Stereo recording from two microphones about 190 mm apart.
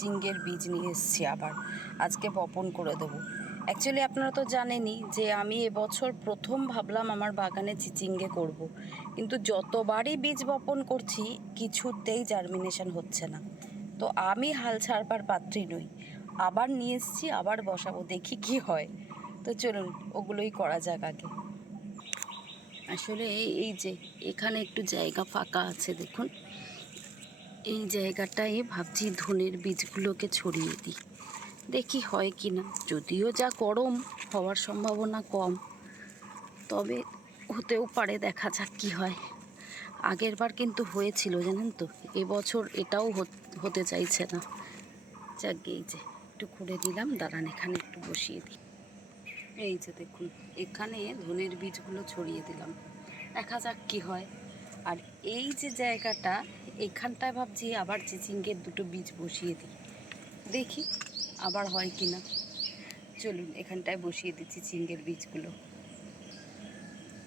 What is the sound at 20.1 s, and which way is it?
A woman's voice, 15° right (ahead or behind).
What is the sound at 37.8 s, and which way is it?
Speech, 5° right (ahead or behind).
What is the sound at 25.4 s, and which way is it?
Speech, 15° right (ahead or behind).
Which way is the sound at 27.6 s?
20° right (ahead or behind).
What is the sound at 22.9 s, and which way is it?
Speech, 15° right (ahead or behind).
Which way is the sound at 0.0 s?
20° right (ahead or behind).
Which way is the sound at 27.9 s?
Centre (ahead or behind).